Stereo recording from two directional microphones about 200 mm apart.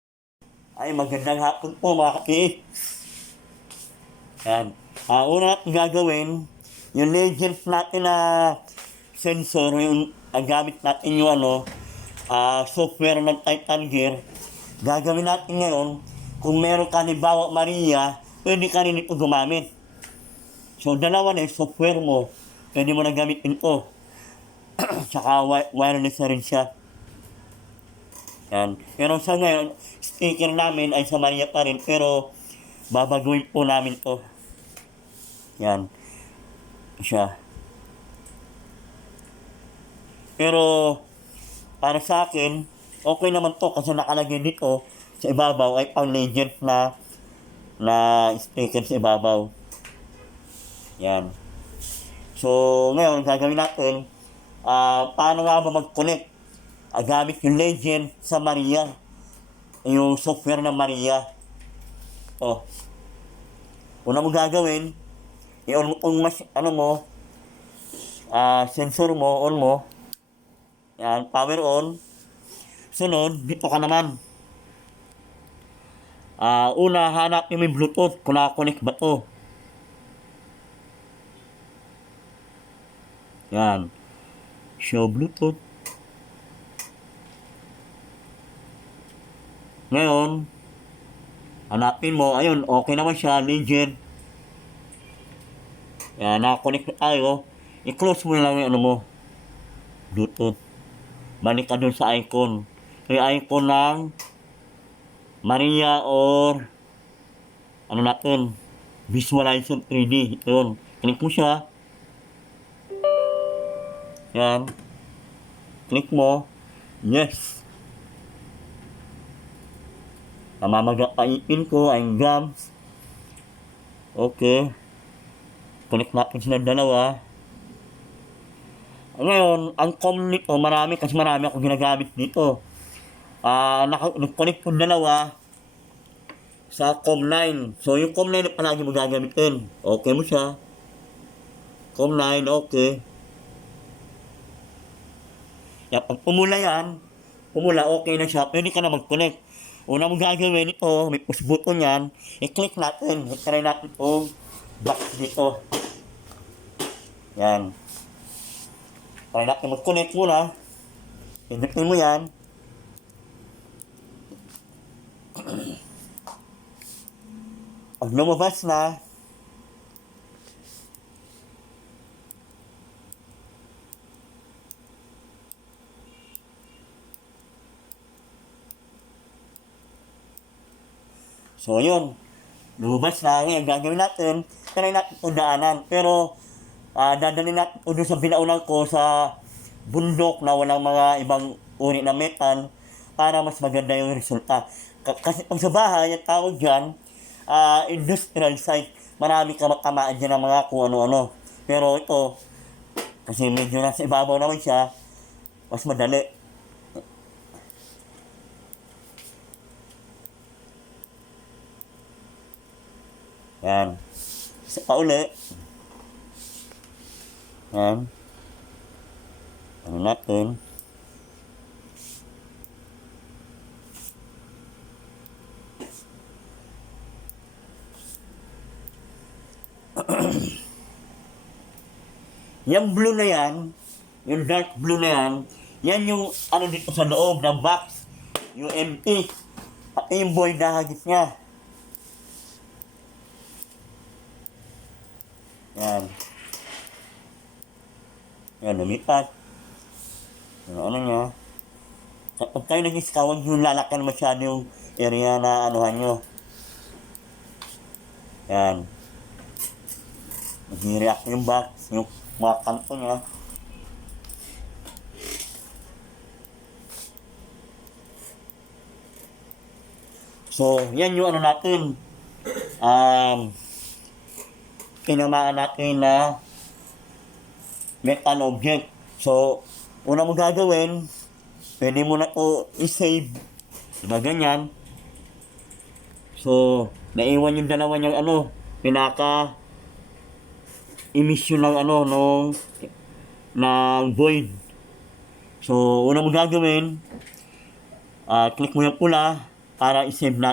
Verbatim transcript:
Ay, magandang hapon po mga kapi. Yan. Uh, una natin gagawin, yung legends natin na sensor, yung uh, gamit natin yung ano, uh, software ng Titan Gear. Gagawin natin ngayon, kung meron ka ni Bawa Maria, pwede ka rin ito gumamit. So, dalawa na yung software mo, pwede mo na gamitin ito. Tsaka wireless na rin siya. Yan. Pero sa ngayon, sticker namin ay sa Maria pa rin, pero babaguhin po namin to. Yan. Siya. Pero, para sa akin, okay naman to kasi nakalagay dito sa ibabaw ay pang legend na na sticker sa ibabaw. Yan. So, ngayon, gagawin natin, uh, paano nga ba mag-connect? Uh, gamit yung legend sa Maria. Yung software ng Maria. Oh. Una mo gagawin, i-on mo kung mas, ano mo, uh, sensor mo, on mo. Yan, power on. Sunod, dito ka naman. Uh, una, hanap yung Bluetooth kung nakakonect ba to. Yan. Show Bluetooth. Ngayon, hanapin mo, ayun, okay naman siya, legend. Yan, nakakonect na tayo. I-close mo lang yung ano mo, Bluetooth. Balik ka dun sa icon. Yung icon ng Maria or ano natin, Visualization three D. Yun, click mo siya. Yan. Click mo. Yes. Namamagapaitin ko ang gams. Okay. Connect natin sila dalawa. Ngayon, ang com nito, marami kasi marami akong ginagamit dito. Ah, uh, nag-connect ko dalawa sa com nine. So, yung com nine na palagi mo gagamitin. Okay mo siya. com nine, okay. Yan, pag pumula yan, pumula, okay na siya. Pwede ka na mag-connect. Una mo gagawin ito, may push button yan, i-click natin, i-try natin itong box dito. Yan. Try natin mag-connect muna. Pindutin mo yan. Pag lumabas na, So, yun. Lumabas na ngayon. Gagawin natin. Try natin undaanan. Pero, uh, dadalhin natin doon sa binaunan ko sa bundok na walang mga ibang uri na metal para mas maganda yung resulta. K- kasi pag sa bahay, yung tawag dyan, uh, industrial site, marami ka matamaan dyan ng mga kung ano-ano. Pero ito, kasi medyo nasa ibabaw naman siya, mas madali. Yan. Isa pa uli. Yan. Ano natin. Yung blue na yan, yung dark blue na yan, yan yung ano dito sa loob ng box. Yung empty. At yung void na hagis niya. Yan. Yan, lumipat. Ano, ano niya. Kapag kayo nag-iskawag yung lalakan masyado yung area na anuhan nyo. Yan. Mag-react yung box, yung mga kanto niya. So, yan yung ano natin. Um... tinamaan natin na metal object. So, una mo gagawin, pwede mo na ito i-save. Diba ganyan? So, naiwan yung dalawa niyang ano, pinaka emission ng ano, nung ng void. So, una mo gagawin, uh, click mo yung pula para i-save natin.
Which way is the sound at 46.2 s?
5° left (ahead or behind).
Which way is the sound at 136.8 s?
10° left (ahead or behind).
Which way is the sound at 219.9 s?
25° left (ahead or behind).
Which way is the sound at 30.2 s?
35° left (ahead or behind).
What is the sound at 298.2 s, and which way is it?
Speech, centre (ahead or behind).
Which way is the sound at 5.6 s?
25° left (ahead or behind).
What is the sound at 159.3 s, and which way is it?
A man's voice, 20° left (ahead or behind).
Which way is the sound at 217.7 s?
15° left (ahead or behind).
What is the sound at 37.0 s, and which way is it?
Speech, 25° left (ahead or behind).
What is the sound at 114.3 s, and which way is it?
Speech, centre (ahead or behind).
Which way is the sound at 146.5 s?
15° left (ahead or behind).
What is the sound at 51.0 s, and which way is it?
A man's voice, 30° left (ahead or behind).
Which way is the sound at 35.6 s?
20° left (ahead or behind).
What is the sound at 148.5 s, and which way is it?
A man's voice, 30° left (ahead or behind).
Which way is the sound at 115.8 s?
5° left (ahead or behind).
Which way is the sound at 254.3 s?
20° left (ahead or behind).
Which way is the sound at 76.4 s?
5° left (ahead or behind).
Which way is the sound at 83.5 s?
5° left (ahead or behind).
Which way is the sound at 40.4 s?
25° left (ahead or behind).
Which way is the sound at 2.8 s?
10° left (ahead or behind).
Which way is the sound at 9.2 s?
25° left (ahead or behind).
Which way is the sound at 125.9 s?
5° left (ahead or behind).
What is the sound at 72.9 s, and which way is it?
Speech, 25° left (ahead or behind).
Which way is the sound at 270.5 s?
15° left (ahead or behind).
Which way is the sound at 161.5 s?
15° left (ahead or behind).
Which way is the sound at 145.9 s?
35° left (ahead or behind).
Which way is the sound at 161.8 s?
15° left (ahead or behind).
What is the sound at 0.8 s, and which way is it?
Speech, 10° left (ahead or behind).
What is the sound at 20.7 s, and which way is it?
Speech, 35° left (ahead or behind).